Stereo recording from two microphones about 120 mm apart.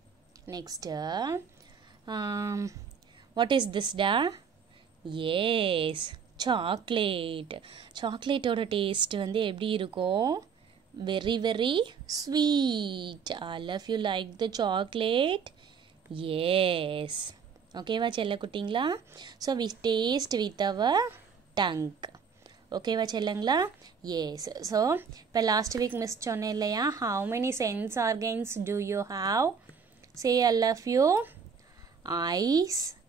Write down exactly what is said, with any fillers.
Next, um, what is this da? Yes, chocolate. Chocolate oda taste வந்து எப்படி இருக்கும்? Very very sweet. All of you like the chocolate? Yes. Okay va chella kuttingla? So we taste with our tongue. Okay va chellangla? Yes. So pa last week miss chonnellaya, how many sense organs do you have? Say all of you. Eyes,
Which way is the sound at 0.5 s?
30° right (ahead or behind).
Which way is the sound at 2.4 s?
25° right (ahead or behind).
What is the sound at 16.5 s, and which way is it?
A woman's voice, 50° right (ahead or behind).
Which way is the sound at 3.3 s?
40° right (ahead or behind).